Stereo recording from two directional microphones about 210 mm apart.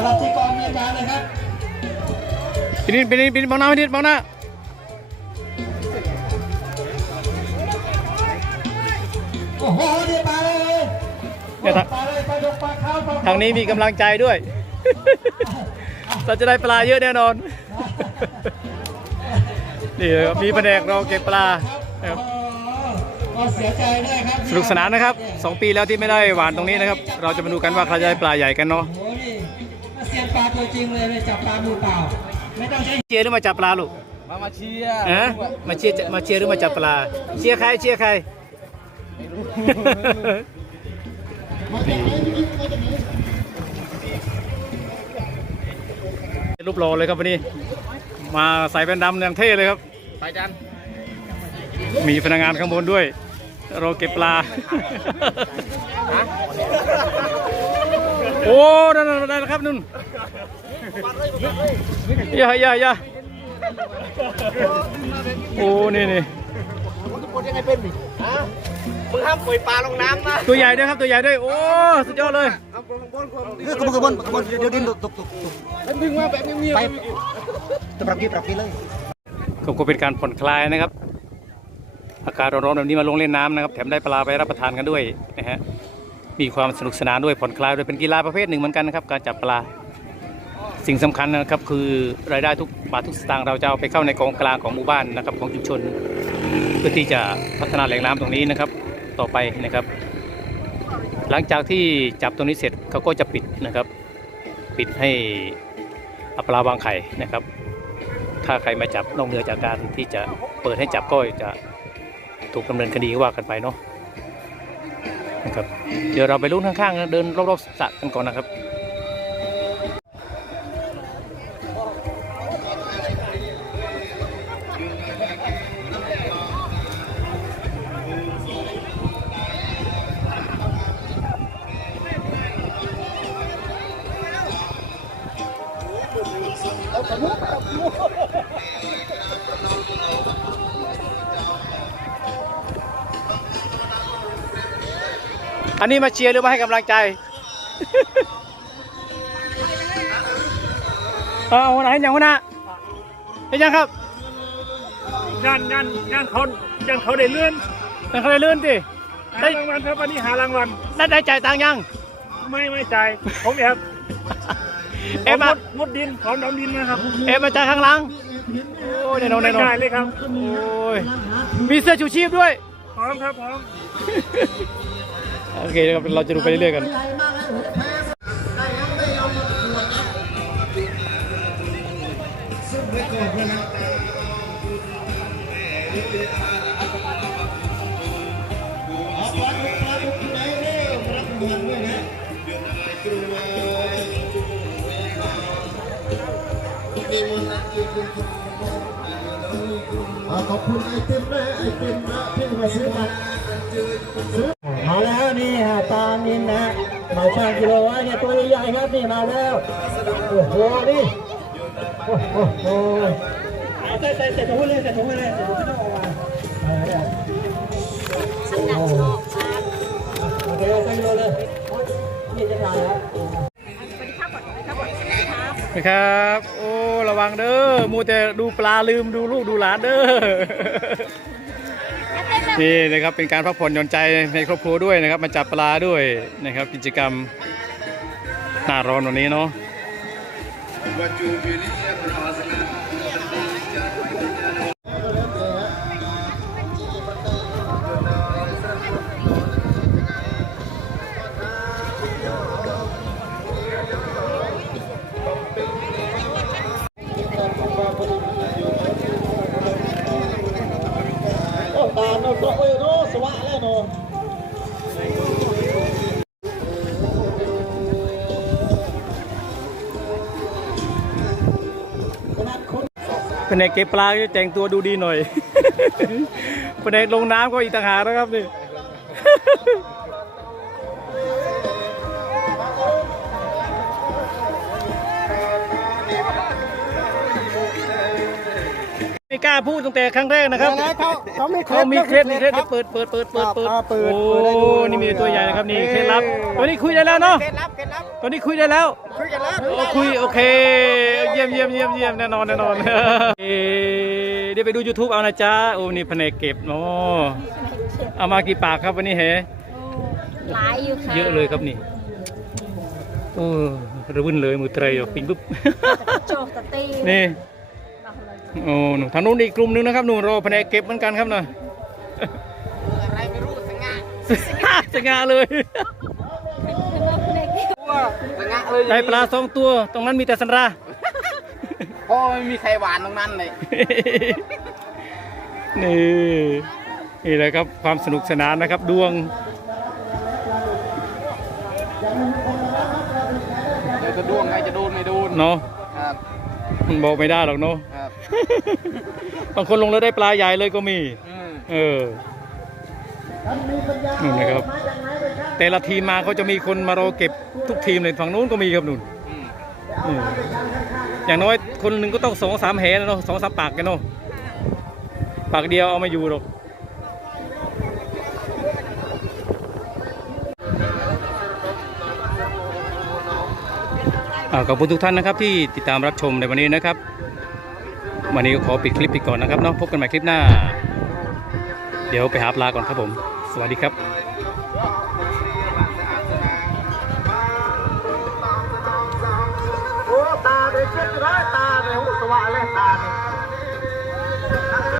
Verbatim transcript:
รับที่กองมีการเลยครับพี่นิดพี่นิดพี่นิดมองหน้าพี่นิดมองหน้าโอ้โหเดี๋ยวปลาเลยเดี๋ยวปลาเลยปลาดกปลาข้าวทางนี้มีกำลังใจด้วยเราจะได้ปลาเยอะแน่นอนนี่มีแผนกเราเก็บปลาสนุกสนานนะครับสองปีแล้วที่ไม่ได้หวานตรงนี้นะครับเราจะมาดูกันว่าใครจะได้ปลาใหญ่กันเนาะเซียนปลาตัวจริงเลยจับปลามือเปล่าไม่ต้องใช้เชียร์หรือมาจับปลาลูกมามาเชียร์ฮะมาเชียร์มาเชียร์หรือมาจับปลาเชียร์ใครเชียร์ใครรูปหล่อเลยครับวันนี้มาใส่แว่นดำอย่างเท่เลยครับไปจันมีพนักงานข้างบนด้วยเราเก็บปลาโอ้ได้ได้แล้วครับนุ่นย่าย่าย่าโอ้นี่นี่ยังไงเป็นดิมึงห้ามปล่อยปลาลงน้ำนะตัวใหญ่ด้วยครับตัวใหญ่ด้วยโอ้สุดยอดเลยเฮ้ยกระบวนกระบวนเดี๋ยวดินตกตกตกแล้วดึงมาแบบเงียบไปจะปรับกี่ปรับกี่เลยก็เป็นการผ่อนคลายนะครับอากาศร้อนๆแบบนี้มาลงเล่นน้ำนะครับแถมได้ปลาไปรับประทานกันด้วยนะฮะมีความสนุกสนานด้วยผ่อนคลายด้วยเป็นกีฬาประเภทหนึ่งเหมือนกันนะครับการจับปลาสิ่งสำคัญนะครับคือรายได้ทุกบาททุกสตางค์เราจะเอาไปเข้าในกองกลางของหมู่บ้านนะครับของชุมชนเพื่อที่จะพัฒนาแหล่งน้ำตรงนี้นะครับต่อไปนะครับหลังจากที่จับตรงนี้เสร็จเขาก็จะปิดนะครับปิดให้ปลาวางไข่นะครับถ้าใครมาจับนอกเหนือจากการที่จะเปิดให้จับก็จะถูกดำเนินคดีว่ากันไปเนาะนะครับเดี๋ยวเราไปลุ้นข้างๆเดินรอบๆสระกันก่อนนะครับอันนี้มาเชียร์หรือมาให้กำลังใจเอาไหนอย่างวะนะเป็นยังครับงานงานงานเขางานเขาได้เลื่อนงานเขาได้เลื่อนสิได้รางวัลครับวันนี้หารางวัลได้ได้จ่ายตังค์ยังไม่ไม่จ่ายผมแอบเอ็มมุดดินขอน้ำดินนะครับเอ็มมาจ่ายข้างหลังโอ้ยแน่นอนแน่นอนเลยครับโอ้ยมีเสื้อชูชีพด้วยพร้อมครับพร้อมโอเคครับเราจะดูไปเรื่อยๆกันขอบคุณไอเต็มนะไอเต็มนะที่มาซื้อมามาแล้วนี่ฮะตานินนะมาช่างกิโลไว้เนี่ยตัวใหญ่ๆครับนี่มาแล้วโอ้โหนี่ โอ้โหใส่ใส่ใส่ถุงเลยใส่ถุงเลยใส่ถุงที่ต้องออกมาอันนั้นชอบโอเคใส่โยเลยนี่จะทานแล้วสวัสดีครับสวัสดีครับสวัสดีครับโอ้ระวังเด้อมูแต่ดูปลาลืมดูลูกดูหลานเด้อนี่นะครับเป็นการพักผ่อนหย่อนใจในครอบครัวด้วยนะครับมาจับปลาด้วยนะครับกิจกรรมหน้าร้อนวันนี้เนาะตาโนโตเอโรสวะแล้วโนเป็นไงเก็บปลาแต่งตัวดูดีหน่อยเป็นไงลงน้ำก็อีกต่างหากนะครับนี่ไม่กล้าพูดตั้งแต่ครั้งแรกนะครับเขาเขาไม่เขามีเคล็ดมีเคล็ดเปิดเปิดเปิดเปิดเปิดโอ้นี่มีตัวใหญ่นะครับนี่เคล็ดลับตัวนี้คุยได้แล้วเนาะเคล็ดลับเคล็ดลับตัวนี้คุยได้แล้วคุยกันแล้วคุยโอเคเยี่ยมเยี่ยมเยี่ยมเยี่ยมแน่นอนแน่นอนเดี๋ยวไปดู ยูทูบ เอานะจ๊ะโอ้นี่แผนกเก็บเนาะเอามากี่ปากครับวันนี้เหรอหลายอยู่ค่ะเยอะเลยครับนี่โอ้ระวุ่นเลยมือเตยปิ้งปุ๊บนี่โอ้หนูทางนู้นอีกกลุ่มนึงนะครับหนูรอแผนกเก็บเหมือนกันครับนะอะไรไม่รู้สง่าสง่าเลยได้ปลาสองตัวตรงนั้นมีแต่สันราเพราะไม่มีใครหวานตรงนั้นเลยนี่นี่แหละครับความสนุกสนานนะครับดวงเดี๋ยวจะดวงใครจะโดนไม่โดนเนาะมันบอกไม่ได้หรอกเนาะบางคนลงแล้วได้ปลาใหญ่เลยก็มีเออนู่นนะครับแต่ละทีมมาเขาจะมีคนมารอเก็บทุกทีมเลยฝั่งนู้นก็มีครับนู่นอย่างน้อยคนหนึ่งก็ต้องสองสามแหนะเนาะสองสามปากกันเนาะปากเดียวเอามาอยู่หรอกขอบคุณทุกท่านนะครับที่ติดตามรับชมในวันนี้นะครับวันนี้ก็ขอปิดคลิปไปก่อนนะครับเนาะพบกันใหม่คลิปหน้าเดี๋ยวไปหาปลาก่อนครับผมสวัสดีครับโอ้ตาเด็กเจ็บอยู่เลยตาเด็กสว่างเลยตา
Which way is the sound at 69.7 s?
Centre (ahead or behind).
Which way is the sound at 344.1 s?
20° right (ahead or behind).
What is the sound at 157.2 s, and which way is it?
Speech, 40° left (ahead or behind).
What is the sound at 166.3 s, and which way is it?
A man's voice, 40° left (ahead or behind).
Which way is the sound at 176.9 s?
45° left (ahead or behind).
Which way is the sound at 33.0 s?
5° right (ahead or behind).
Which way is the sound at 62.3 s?
5° left (ahead or behind).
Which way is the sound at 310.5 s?
20° right (ahead or behind).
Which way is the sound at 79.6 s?
Centre (ahead or behind).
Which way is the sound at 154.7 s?
35° left (ahead or behind).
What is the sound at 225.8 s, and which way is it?
Speech, 5° left (ahead or behind).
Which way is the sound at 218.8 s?
25° right (ahead or behind).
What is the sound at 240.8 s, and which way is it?
Speech, 30° left (ahead or behind).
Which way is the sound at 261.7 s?
30° right (ahead or behind).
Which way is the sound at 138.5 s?
55° left (ahead or behind).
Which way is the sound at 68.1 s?
20° right (ahead or behind).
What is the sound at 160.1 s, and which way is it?
Speech, 10° left (ahead or behind).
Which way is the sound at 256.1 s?
30° left (ahead or behind).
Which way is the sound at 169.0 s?
Centre (ahead or behind).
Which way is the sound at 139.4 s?
55° left (ahead or behind).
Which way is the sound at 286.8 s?
50° left (ahead or behind).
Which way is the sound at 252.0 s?
10° left (ahead or behind).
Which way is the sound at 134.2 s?
50° left (ahead or behind).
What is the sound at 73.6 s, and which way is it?
Speech, 15° left (ahead or behind).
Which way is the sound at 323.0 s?
Centre (ahead or behind).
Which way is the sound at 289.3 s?
Centre (ahead or behind).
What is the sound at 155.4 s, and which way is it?
Speech, 10° left (ahead or behind).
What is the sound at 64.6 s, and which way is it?
Speech, 10° left (ahead or behind).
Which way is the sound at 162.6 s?
10° left (ahead or behind).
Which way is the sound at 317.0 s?
5° left (ahead or behind).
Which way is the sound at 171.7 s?
5° left (ahead or behind).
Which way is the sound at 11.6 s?
10° right (ahead or behind).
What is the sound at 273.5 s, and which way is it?
Speech, 10° left (ahead or behind).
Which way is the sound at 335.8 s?
5° left (ahead or behind).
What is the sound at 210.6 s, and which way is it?
Speech, 10° left (ahead or behind).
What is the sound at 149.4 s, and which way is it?
Neigh, 45° left (ahead or behind).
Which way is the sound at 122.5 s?
50° left (ahead or behind).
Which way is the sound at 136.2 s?
35° left (ahead or behind).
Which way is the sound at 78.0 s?
45° left (ahead or behind).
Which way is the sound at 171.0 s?
35° left (ahead or behind).